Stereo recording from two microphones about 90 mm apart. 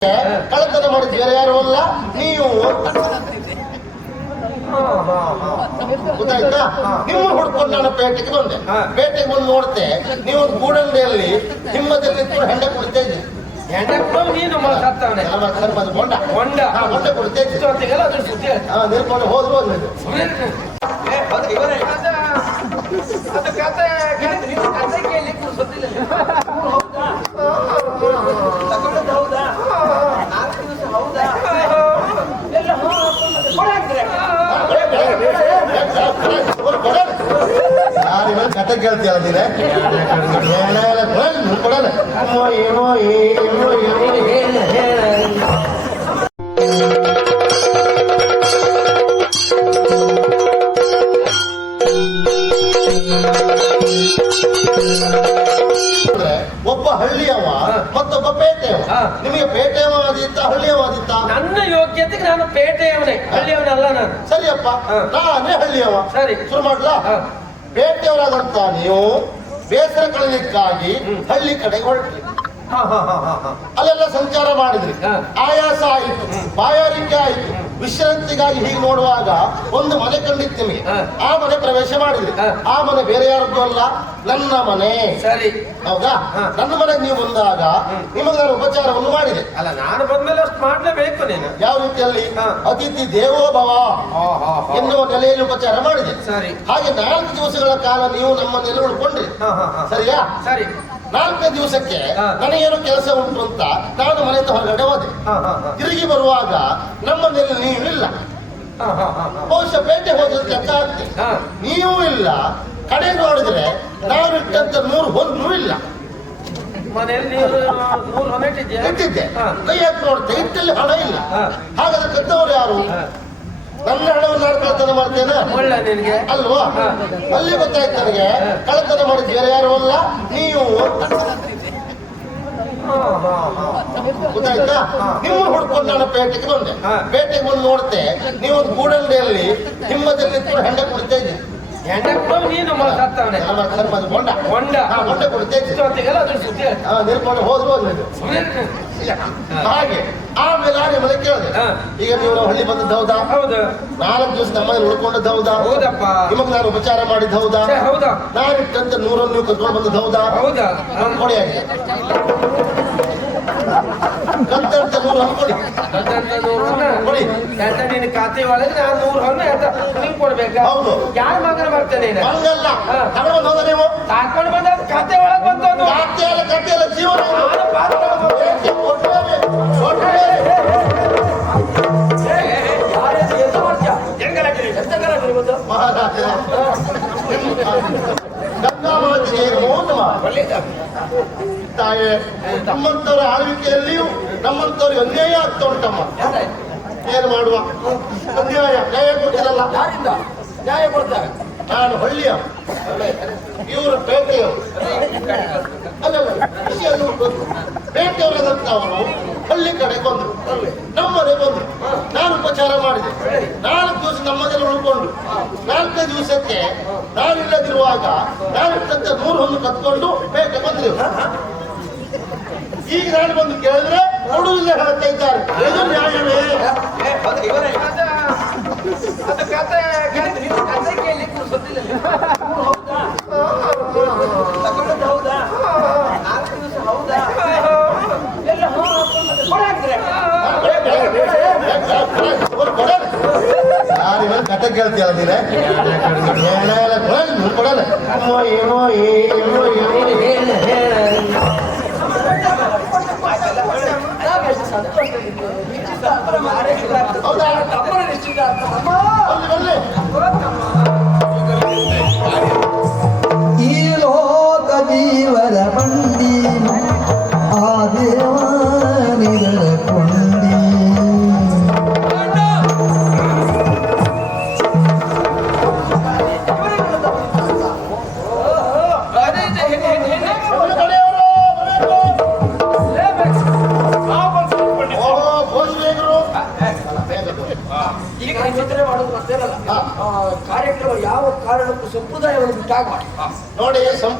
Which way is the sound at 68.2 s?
Centre (ahead or behind).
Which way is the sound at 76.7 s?
40° left (ahead or behind).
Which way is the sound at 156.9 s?
40° left (ahead or behind).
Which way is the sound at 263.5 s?
40° left (ahead or behind).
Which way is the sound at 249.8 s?
40° left (ahead or behind).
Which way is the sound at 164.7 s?
Centre (ahead or behind).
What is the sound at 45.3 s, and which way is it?
Chatter, 35° left (ahead or behind).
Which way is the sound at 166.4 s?
40° left (ahead or behind).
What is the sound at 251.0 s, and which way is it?
Music, 35° left (ahead or behind).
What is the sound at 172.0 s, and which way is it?
A man's voice, centre (ahead or behind).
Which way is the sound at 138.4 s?
Centre (ahead or behind).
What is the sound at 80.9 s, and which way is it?
A man's voice, centre (ahead or behind).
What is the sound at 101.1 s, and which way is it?
A man's voice, centre (ahead or behind).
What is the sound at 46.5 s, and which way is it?
Music, centre (ahead or behind).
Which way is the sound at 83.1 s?
40° left (ahead or behind).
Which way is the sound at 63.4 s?
Centre (ahead or behind).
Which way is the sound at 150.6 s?
40° left (ahead or behind).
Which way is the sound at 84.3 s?
Centre (ahead or behind).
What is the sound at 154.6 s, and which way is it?
A man's voice, 40° left (ahead or behind).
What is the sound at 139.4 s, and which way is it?
Speech, 45° left (ahead or behind).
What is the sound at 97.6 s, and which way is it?
A man's voice, 40° left (ahead or behind).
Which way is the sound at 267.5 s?
40° left (ahead or behind).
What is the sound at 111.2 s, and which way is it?
A man's voice, centre (ahead or behind).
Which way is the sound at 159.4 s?
40° left (ahead or behind).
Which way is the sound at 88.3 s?
40° left (ahead or behind).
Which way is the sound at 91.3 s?
Centre (ahead or behind).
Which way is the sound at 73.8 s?
Centre (ahead or behind).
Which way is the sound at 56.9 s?
Centre (ahead or behind).